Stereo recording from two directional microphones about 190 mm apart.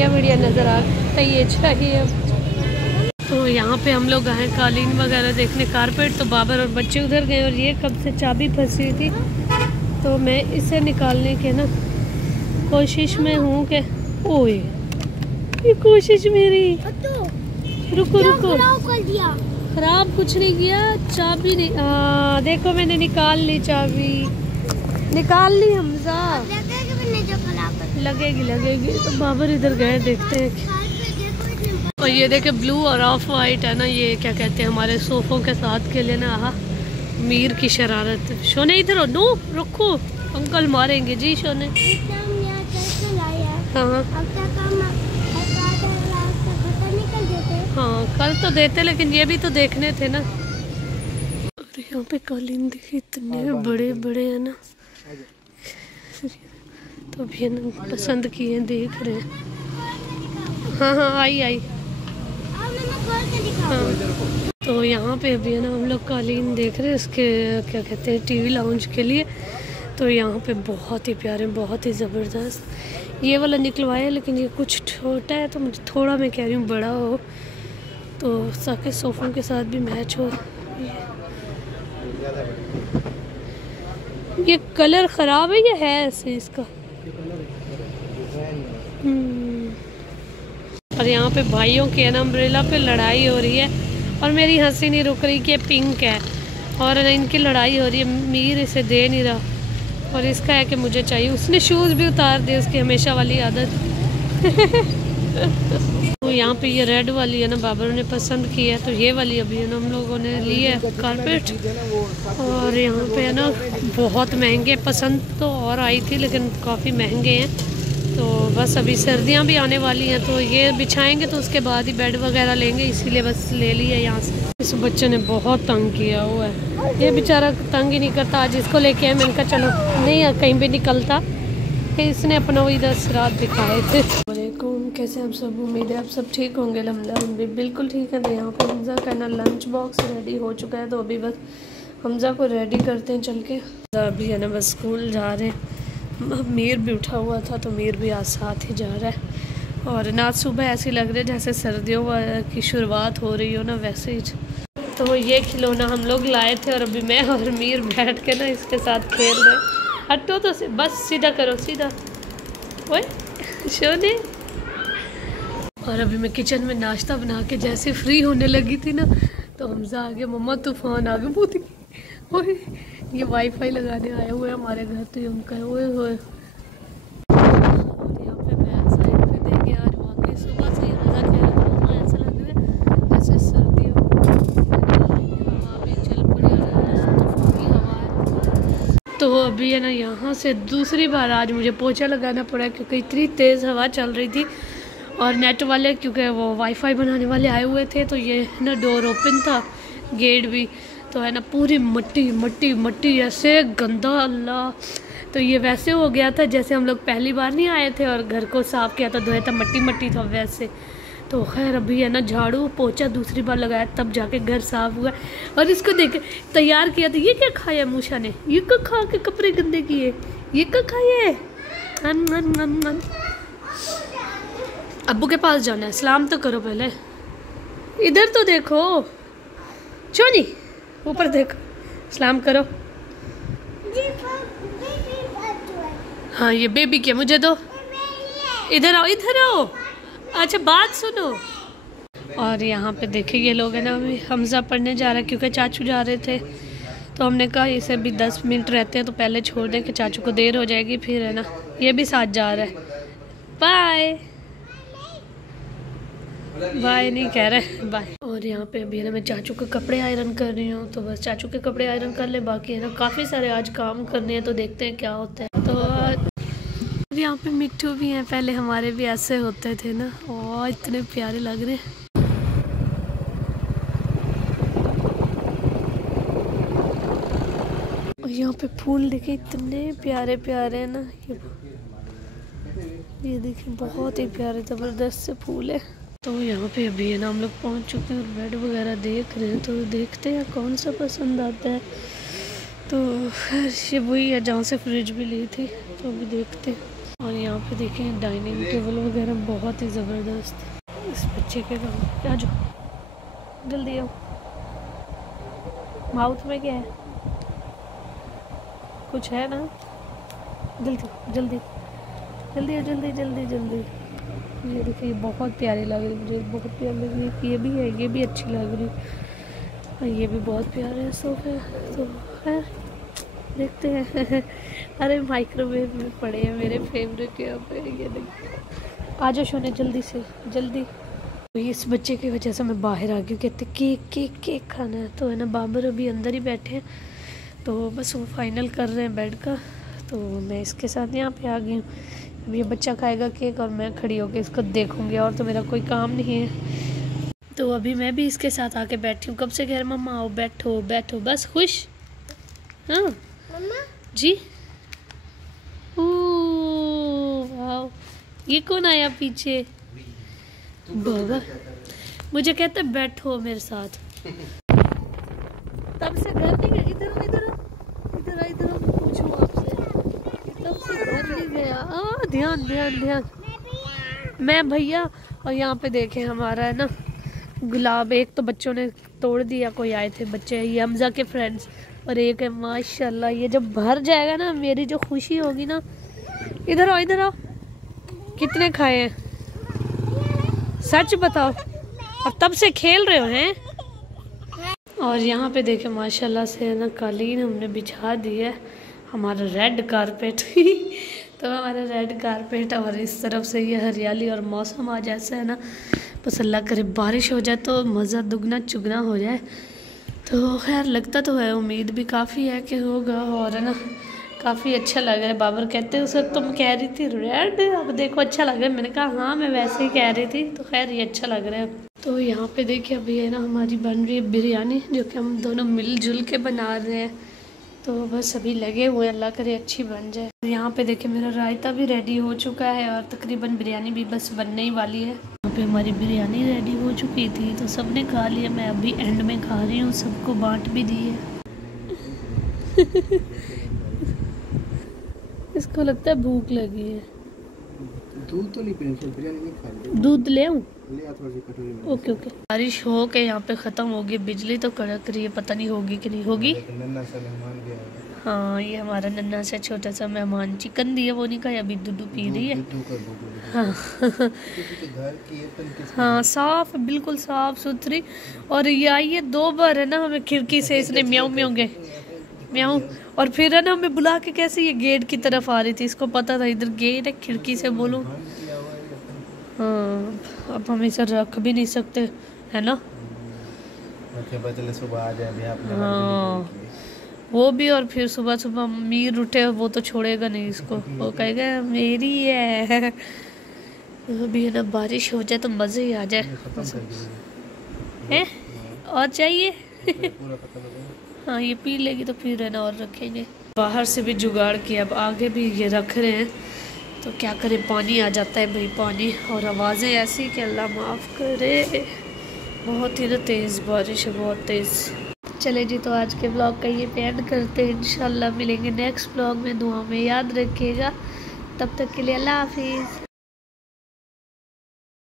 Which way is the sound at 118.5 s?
10° right (ahead or behind).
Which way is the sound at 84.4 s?
5° right (ahead or behind).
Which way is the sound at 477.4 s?
Centre (ahead or behind).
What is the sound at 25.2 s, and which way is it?
Speech, 15° left (ahead or behind).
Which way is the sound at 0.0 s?
10° right (ahead or behind).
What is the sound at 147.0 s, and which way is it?
Speech, 20° right (ahead or behind).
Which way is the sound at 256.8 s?
10° left (ahead or behind).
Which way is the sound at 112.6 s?
5° right (ahead or behind).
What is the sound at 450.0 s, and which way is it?
Speech, 10° right (ahead or behind).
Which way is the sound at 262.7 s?
5° left (ahead or behind).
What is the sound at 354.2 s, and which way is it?
A woman's voice, 40° right (ahead or behind).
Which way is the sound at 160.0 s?
5° right (ahead or behind).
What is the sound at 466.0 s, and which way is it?
Speech, 5° right (ahead or behind).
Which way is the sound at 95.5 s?
5° right (ahead or behind).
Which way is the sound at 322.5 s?
Centre (ahead or behind).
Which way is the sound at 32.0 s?
Centre (ahead or behind).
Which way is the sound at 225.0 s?
5° right (ahead or behind).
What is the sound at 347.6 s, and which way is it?
A woman's voice, 30° right (ahead or behind).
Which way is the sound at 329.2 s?
5° right (ahead or behind).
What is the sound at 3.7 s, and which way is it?
Speech, 5° right (ahead or behind).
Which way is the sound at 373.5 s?
30° right (ahead or behind).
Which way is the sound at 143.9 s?
10° right (ahead or behind).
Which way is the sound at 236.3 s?
Centre (ahead or behind).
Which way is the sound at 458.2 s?
5° right (ahead or behind).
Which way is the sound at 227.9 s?
20° right (ahead or behind).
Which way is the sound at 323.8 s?
15° right (ahead or behind).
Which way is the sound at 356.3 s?
50° right (ahead or behind).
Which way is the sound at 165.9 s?
Centre (ahead or behind).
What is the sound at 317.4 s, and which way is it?
Speech, 10° right (ahead or behind).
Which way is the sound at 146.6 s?
5° right (ahead or behind).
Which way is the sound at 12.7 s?
Centre (ahead or behind).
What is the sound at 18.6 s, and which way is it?
A child's voice, 40° right (ahead or behind).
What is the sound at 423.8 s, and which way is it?
A woman's voice, 35° right (ahead or behind).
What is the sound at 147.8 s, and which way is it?
Speech, 5° right (ahead or behind).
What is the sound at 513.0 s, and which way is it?
Speech, 5° right (ahead or behind).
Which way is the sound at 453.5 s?
5° right (ahead or behind).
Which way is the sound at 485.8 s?
10° right (ahead or behind).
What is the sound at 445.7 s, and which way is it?
Speech, 25° left (ahead or behind).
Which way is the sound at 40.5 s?
5° right (ahead or behind).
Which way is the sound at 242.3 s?
Centre (ahead or behind).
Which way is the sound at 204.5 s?
15° right (ahead or behind).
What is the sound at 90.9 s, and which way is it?
Speech, 10° right (ahead or behind).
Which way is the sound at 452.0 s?
Centre (ahead or behind).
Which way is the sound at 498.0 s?
5° right (ahead or behind).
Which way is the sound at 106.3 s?
Centre (ahead or behind).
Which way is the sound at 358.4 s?
35° right (ahead or behind).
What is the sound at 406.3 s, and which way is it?
A woman's voice, 15° right (ahead or behind).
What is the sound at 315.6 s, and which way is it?
Speech, 15° right (ahead or behind).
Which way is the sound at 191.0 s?
Centre (ahead or behind).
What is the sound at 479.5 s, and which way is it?
A woman's voice, 5° right (ahead or behind).